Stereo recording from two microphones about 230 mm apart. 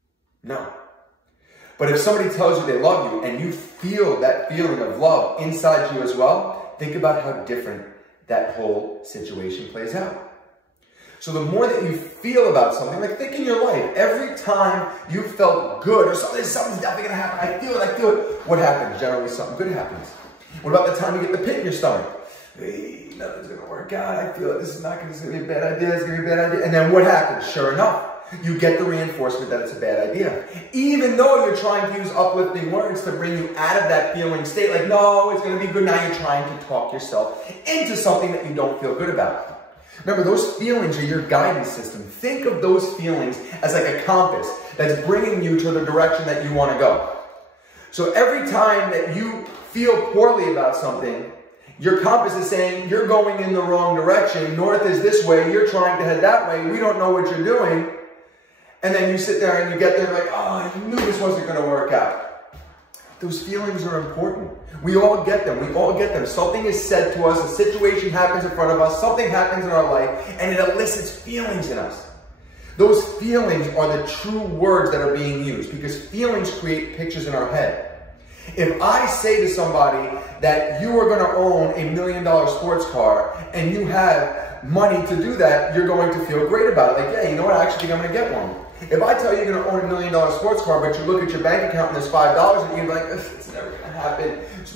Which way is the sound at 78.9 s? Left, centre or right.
Centre.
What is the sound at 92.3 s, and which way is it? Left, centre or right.
A man's voice, centre.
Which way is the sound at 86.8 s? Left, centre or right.
Centre.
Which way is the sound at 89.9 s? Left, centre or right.
Centre.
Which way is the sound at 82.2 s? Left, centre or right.
Centre.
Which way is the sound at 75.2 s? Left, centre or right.
Centre.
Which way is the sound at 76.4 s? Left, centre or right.
Centre.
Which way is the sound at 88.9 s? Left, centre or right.
Centre.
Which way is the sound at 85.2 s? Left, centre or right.
Centre.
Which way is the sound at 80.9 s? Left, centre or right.
Centre.